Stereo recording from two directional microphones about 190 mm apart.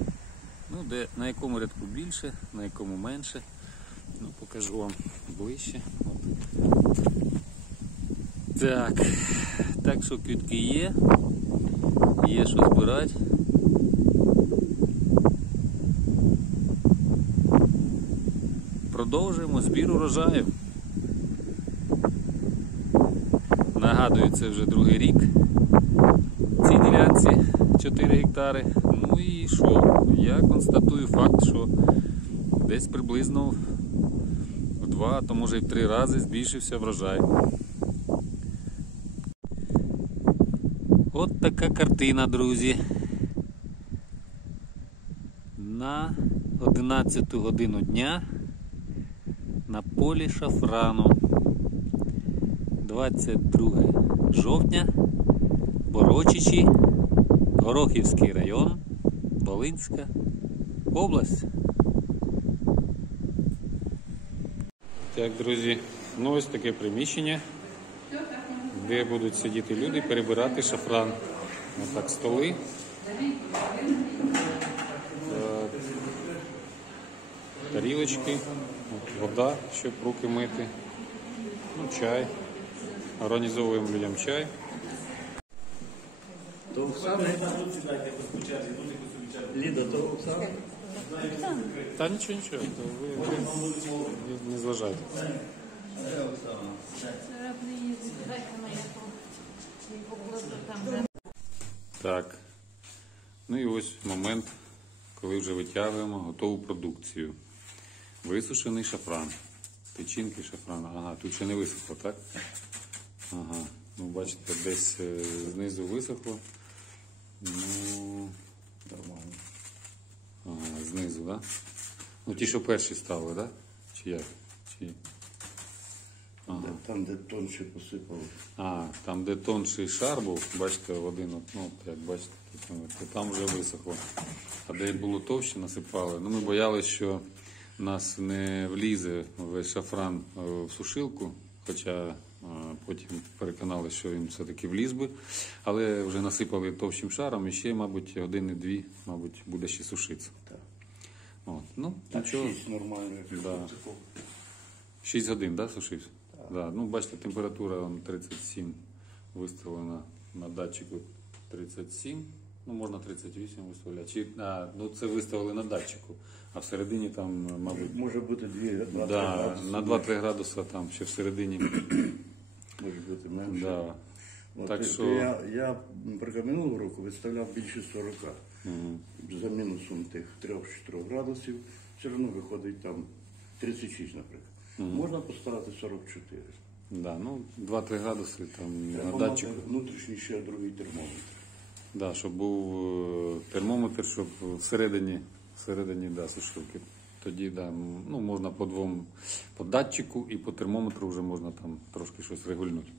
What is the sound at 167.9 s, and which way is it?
Speech, 55° right (ahead or behind).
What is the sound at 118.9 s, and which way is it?
Pigeon, 10° right (ahead or behind).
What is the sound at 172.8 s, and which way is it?
Speech, 5° right (ahead or behind).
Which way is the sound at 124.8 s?
Centre (ahead or behind).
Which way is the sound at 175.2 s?
65° right (ahead or behind).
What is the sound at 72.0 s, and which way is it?
A man's voice, centre (ahead or behind).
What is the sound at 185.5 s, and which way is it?
A man's voice, 55° right (ahead or behind).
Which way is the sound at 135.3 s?
Centre (ahead or behind).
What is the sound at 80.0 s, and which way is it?
A man's voice, 5° right (ahead or behind).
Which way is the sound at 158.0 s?
5° right (ahead or behind).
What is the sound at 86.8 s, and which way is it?
A man's voice, 65° left (ahead or behind).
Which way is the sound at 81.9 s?
Centre (ahead or behind).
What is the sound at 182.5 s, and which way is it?
A man's voice, 55° right (ahead or behind).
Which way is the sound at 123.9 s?
Centre (ahead or behind).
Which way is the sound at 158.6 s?
5° right (ahead or behind).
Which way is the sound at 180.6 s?
55° right (ahead or behind).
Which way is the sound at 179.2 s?
60° right (ahead or behind).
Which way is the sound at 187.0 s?
5° right (ahead or behind).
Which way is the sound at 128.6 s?
Centre (ahead or behind).